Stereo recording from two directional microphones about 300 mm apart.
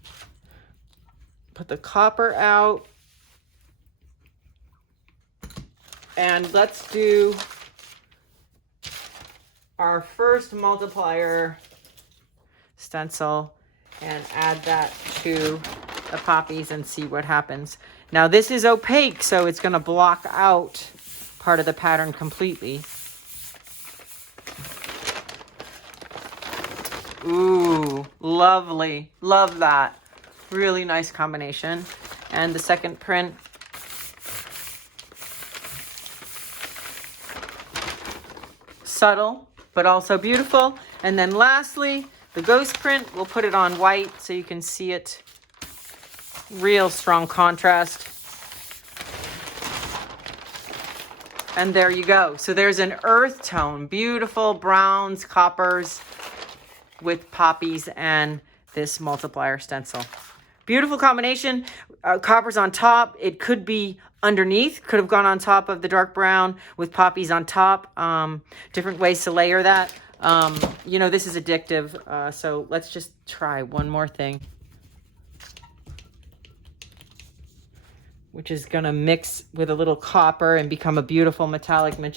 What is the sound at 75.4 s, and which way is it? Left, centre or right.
Typing, centre.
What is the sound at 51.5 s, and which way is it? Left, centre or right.
Speech, centre.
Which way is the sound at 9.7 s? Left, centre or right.
Right.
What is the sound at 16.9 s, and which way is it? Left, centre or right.
Speech, centre.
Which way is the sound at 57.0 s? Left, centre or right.
Centre.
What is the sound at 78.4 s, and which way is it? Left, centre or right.
Speech, right.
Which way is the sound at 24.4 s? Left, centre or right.
Centre.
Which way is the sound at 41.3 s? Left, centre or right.
Centre.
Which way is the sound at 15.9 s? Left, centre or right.
Centre.